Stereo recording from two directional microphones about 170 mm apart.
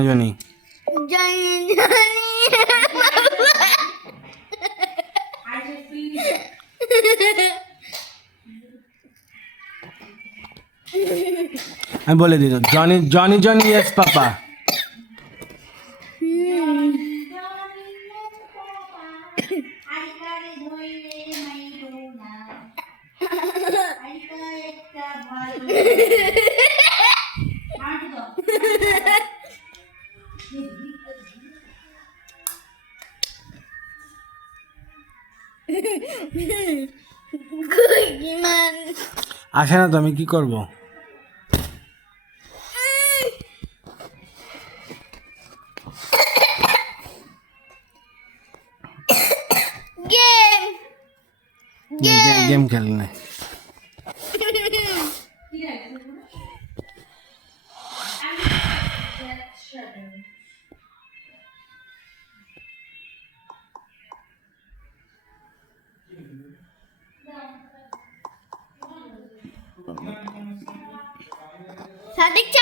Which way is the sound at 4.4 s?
25° left (ahead or behind).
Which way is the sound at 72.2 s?
35° left (ahead or behind).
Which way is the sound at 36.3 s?
30° left (ahead or behind).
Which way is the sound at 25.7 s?
30° left (ahead or behind).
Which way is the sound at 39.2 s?
15° right (ahead or behind).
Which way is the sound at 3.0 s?
25° left (ahead or behind).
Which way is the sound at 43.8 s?
50° right (ahead or behind).